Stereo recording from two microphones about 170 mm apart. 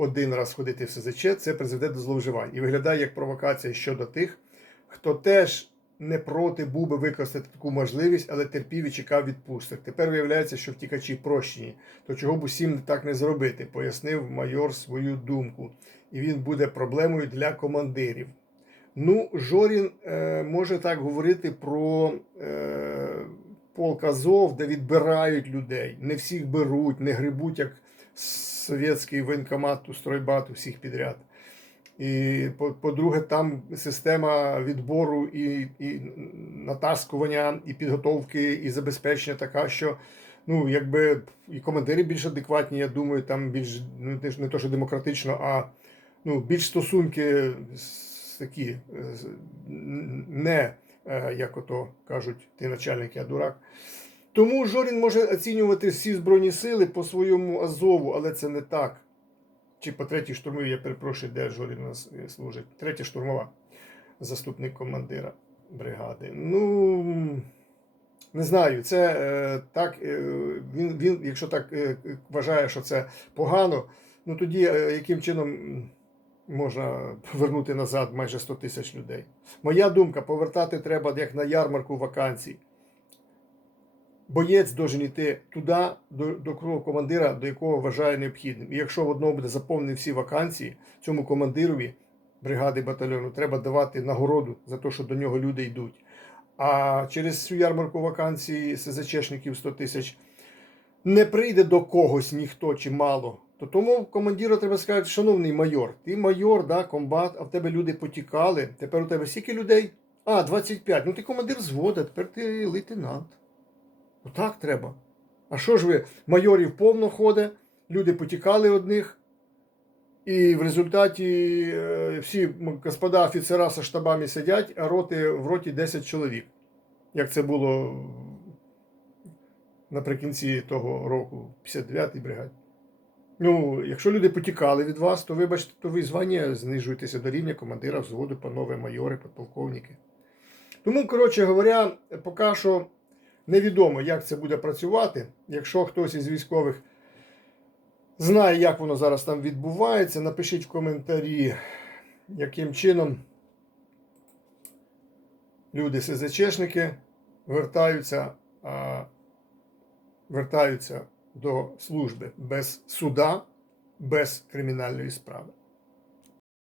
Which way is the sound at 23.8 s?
15° left (ahead or behind).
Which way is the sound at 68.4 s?
15° left (ahead or behind).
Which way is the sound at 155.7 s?
20° left (ahead or behind).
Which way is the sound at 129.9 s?
10° left (ahead or behind).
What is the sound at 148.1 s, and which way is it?
A man's voice, 15° left (ahead or behind).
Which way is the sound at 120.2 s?
10° left (ahead or behind).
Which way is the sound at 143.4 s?
15° left (ahead or behind).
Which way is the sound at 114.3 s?
10° left (ahead or behind).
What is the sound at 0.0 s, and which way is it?
Speech, 15° left (ahead or behind).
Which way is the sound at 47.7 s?
15° left (ahead or behind).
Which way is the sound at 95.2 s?
15° left (ahead or behind).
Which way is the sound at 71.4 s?
15° left (ahead or behind).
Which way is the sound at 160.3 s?
15° left (ahead or behind).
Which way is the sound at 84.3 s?
15° left (ahead or behind).